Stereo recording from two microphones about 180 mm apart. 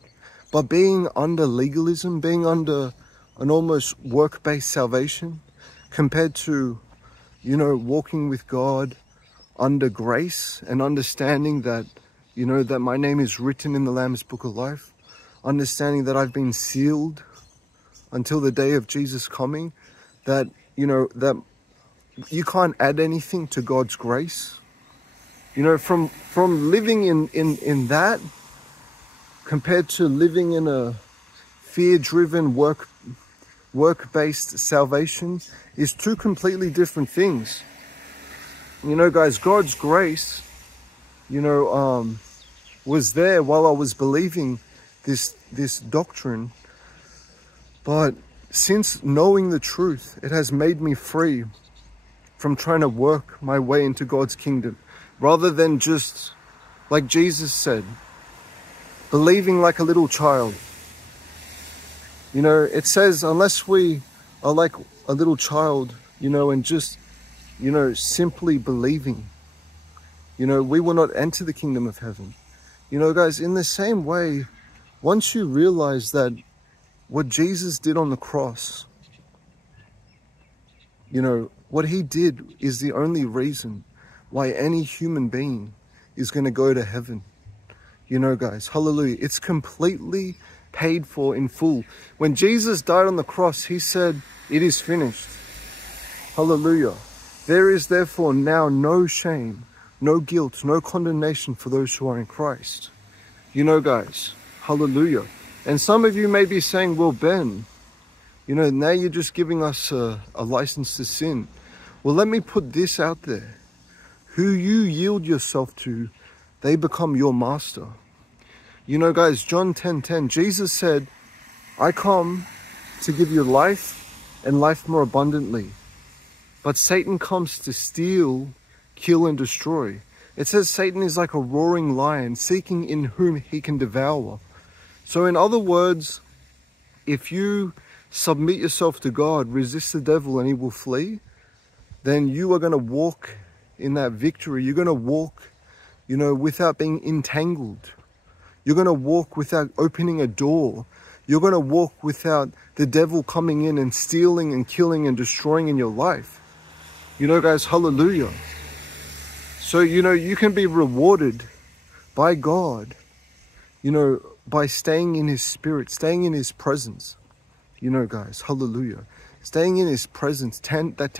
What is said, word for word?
But being under legalism, being under an almost work-based salvation, compared to, you know, walking with God under grace and understanding that, you know, that my name is written in the Lamb's Book of Life, understanding that I've been sealed until the day of Jesus coming, that, you know, that you can't add anything to God's grace. You know, from from living in, in, in that, compared to living in a fear-driven, work, work-based salvation, is two completely different things. You know, guys, God's grace, you know, um, was there while I was believing this, this doctrine. But since knowing the truth, it has made me free from trying to work my way into God's kingdom. Rather than just, like Jesus said, believing like a little child. You know, it says, unless we are like a little child, you know, and just, you know, simply believing, you know, we will not enter the kingdom of heaven. You know, guys, in the same way, once you realize that what Jesus did on the cross, you know, what he did is the only reason why any human being is going to go to heaven. You know, guys, hallelujah. It's completely paid for in full. When Jesus died on the cross, he said, it is finished. Hallelujah. There is therefore now no shame, no guilt, no condemnation for those who are in Christ. You know, guys, hallelujah. And some of you may be saying, well, Ben, you know, now you're just giving us a, a license to sin. Well, let me put this out there. Who you yield yourself to, they become your master. You know, guys, John ten ten, Jesus said, I come to give you life and life more abundantly. But Satan comes to steal, kill, and destroy. It says Satan is like a roaring lion, seeking in whom he can devour. So in other words, if you submit yourself to God, resist the devil and he will flee, then you are going to walk in that victory. You're going to walk, you know, without being entangled. You're going to walk without opening a door. You're going to walk without the devil coming in and stealing and killing and destroying in your life. You know, guys, hallelujah. So, you know, you can be rewarded by God, you know, by staying in his spirit, staying in his presence. You know, guys, hallelujah. Staying in his presence, ten, that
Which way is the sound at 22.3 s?
15° right (ahead or behind).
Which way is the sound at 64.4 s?
20° right (ahead or behind).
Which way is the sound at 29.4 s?
15° right (ahead or behind).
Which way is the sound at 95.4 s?
90° right.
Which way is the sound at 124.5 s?
10° right (ahead or behind).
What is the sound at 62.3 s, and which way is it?
Speech, 20° right (ahead or behind).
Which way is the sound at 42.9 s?
10° right (ahead or behind).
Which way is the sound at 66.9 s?
65° right (ahead or behind).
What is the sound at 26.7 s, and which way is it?
Speech, 10° right (ahead or behind).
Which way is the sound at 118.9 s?
5° right (ahead or behind).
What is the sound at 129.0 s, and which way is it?
Speech, 5° right (ahead or behind).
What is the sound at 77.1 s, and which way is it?
Speech, 15° right (ahead or behind).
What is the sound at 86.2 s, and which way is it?
Speech, 15° right (ahead or behind).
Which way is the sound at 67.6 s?
15° right (ahead or behind).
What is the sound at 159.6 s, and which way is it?
Speech, 5° right (ahead or behind).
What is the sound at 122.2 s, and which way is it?
Speech, 70° right (ahead or behind).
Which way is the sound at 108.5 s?
15° right (ahead or behind).